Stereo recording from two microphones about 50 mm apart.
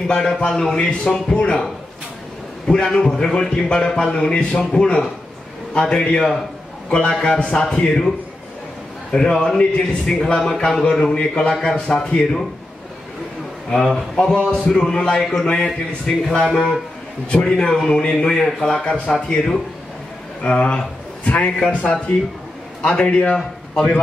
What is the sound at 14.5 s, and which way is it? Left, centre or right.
A man's voice, centre.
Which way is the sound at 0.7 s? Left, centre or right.
Centre.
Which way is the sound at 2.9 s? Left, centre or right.
Centre.